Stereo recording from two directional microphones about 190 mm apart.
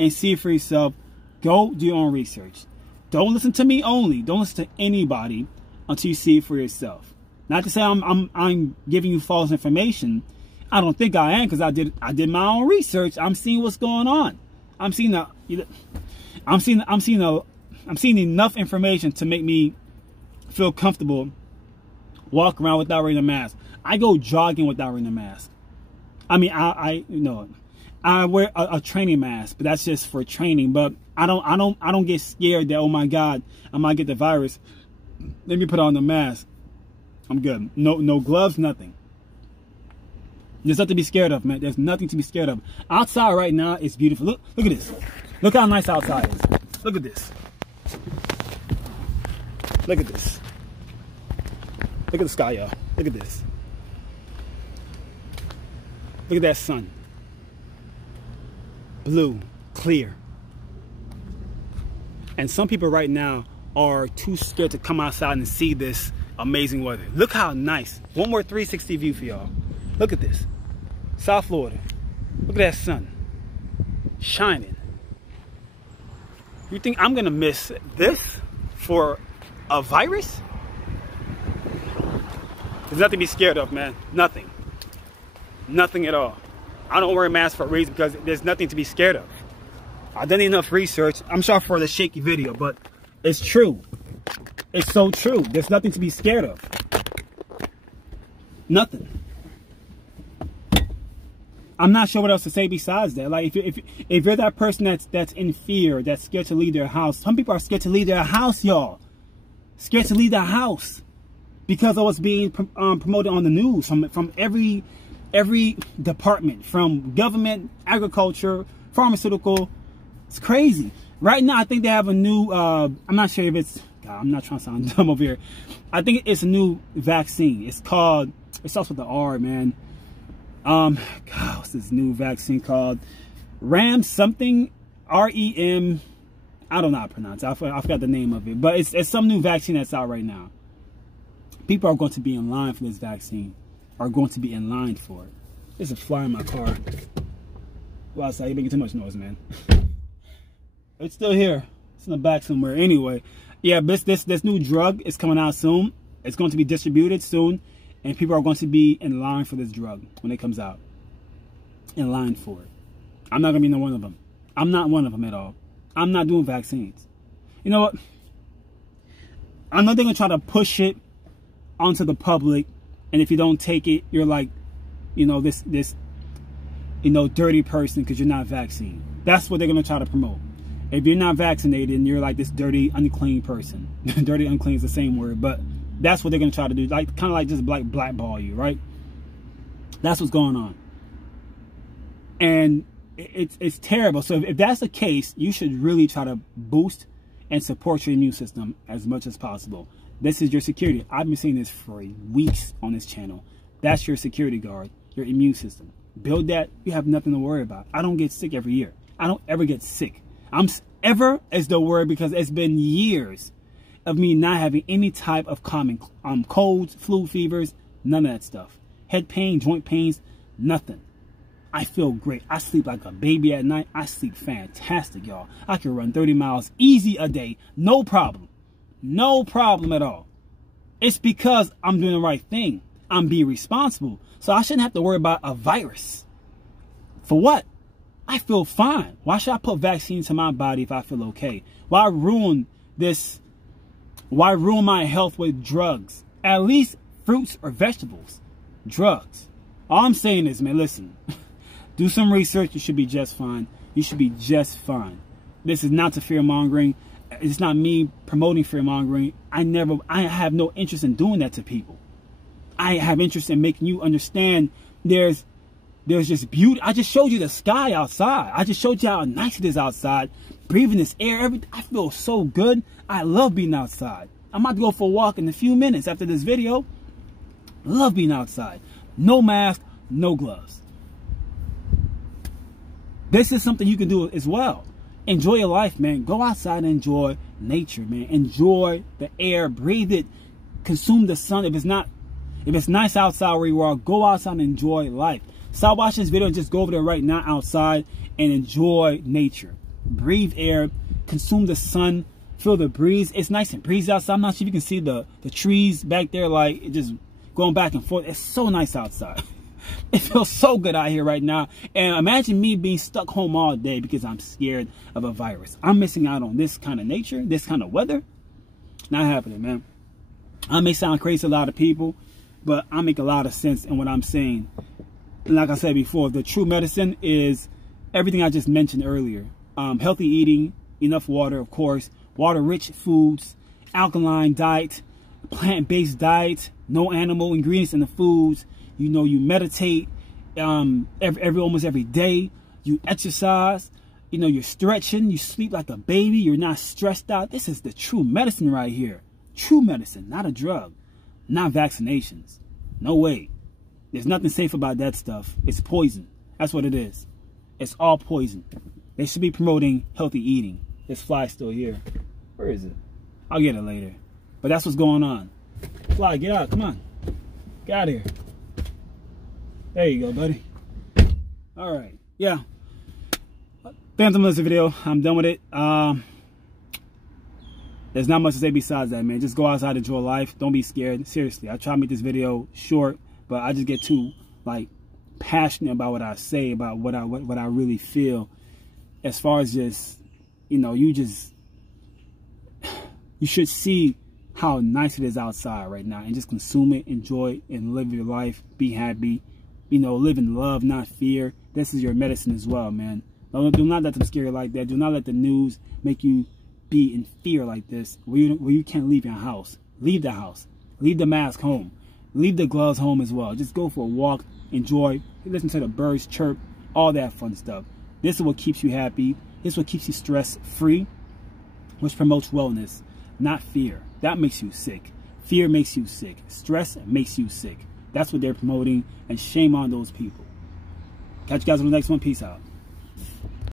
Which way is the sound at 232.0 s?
10° left (ahead or behind).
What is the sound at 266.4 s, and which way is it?
Speech, 10° left (ahead or behind).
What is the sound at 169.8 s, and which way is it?
Speech, 10° left (ahead or behind).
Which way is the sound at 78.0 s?
10° right (ahead or behind).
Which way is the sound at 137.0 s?
15° left (ahead or behind).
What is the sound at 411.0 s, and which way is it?
Speech, 15° left (ahead or behind).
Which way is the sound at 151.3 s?
5° left (ahead or behind).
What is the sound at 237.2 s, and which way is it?
A man's voice, 10° left (ahead or behind).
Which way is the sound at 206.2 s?
10° left (ahead or behind).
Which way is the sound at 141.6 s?
10° left (ahead or behind).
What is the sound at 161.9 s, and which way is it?
Speech, 10° left (ahead or behind).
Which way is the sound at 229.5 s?
10° left (ahead or behind).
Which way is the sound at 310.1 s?
15° left (ahead or behind).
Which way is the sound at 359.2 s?
10° left (ahead or behind).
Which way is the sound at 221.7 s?
15° left (ahead or behind).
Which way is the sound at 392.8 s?
15° left (ahead or behind).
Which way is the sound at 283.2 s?
15° left (ahead or behind).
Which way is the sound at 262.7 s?
10° left (ahead or behind).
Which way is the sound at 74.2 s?
5° left (ahead or behind).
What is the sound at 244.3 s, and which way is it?
Speech, 10° left (ahead or behind).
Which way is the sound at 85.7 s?
Centre (ahead or behind).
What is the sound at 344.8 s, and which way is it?
Speech, 10° left (ahead or behind).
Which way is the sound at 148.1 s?
30° right (ahead or behind).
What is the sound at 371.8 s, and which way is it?
A man's voice, 15° left (ahead or behind).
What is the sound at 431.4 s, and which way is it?
Speech, 10° left (ahead or behind).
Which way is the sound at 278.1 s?
10° left (ahead or behind).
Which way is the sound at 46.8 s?
5° right (ahead or behind).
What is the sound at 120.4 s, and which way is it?
Speech, 10° left (ahead or behind).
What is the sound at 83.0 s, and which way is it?
A man's voice, 5° right (ahead or behind).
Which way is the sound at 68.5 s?
10° right (ahead or behind).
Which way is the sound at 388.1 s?
15° left (ahead or behind).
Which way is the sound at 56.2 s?
45° right (ahead or behind).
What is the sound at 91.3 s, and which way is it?
Speech, 5° left (ahead or behind).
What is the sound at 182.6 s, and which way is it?
Speech, 10° left (ahead or behind).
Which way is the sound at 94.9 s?
15° right (ahead or behind).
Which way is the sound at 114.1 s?
15° left (ahead or behind).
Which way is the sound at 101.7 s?
15° left (ahead or behind).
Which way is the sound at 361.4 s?
40° right (ahead or behind).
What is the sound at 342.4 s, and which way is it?
Speech, 10° left (ahead or behind).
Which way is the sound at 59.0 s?
55° right (ahead or behind).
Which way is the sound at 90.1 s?
15° right (ahead or behind).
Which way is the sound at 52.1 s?
20° right (ahead or behind).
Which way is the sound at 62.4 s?
50° right (ahead or behind).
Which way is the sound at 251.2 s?
10° left (ahead or behind).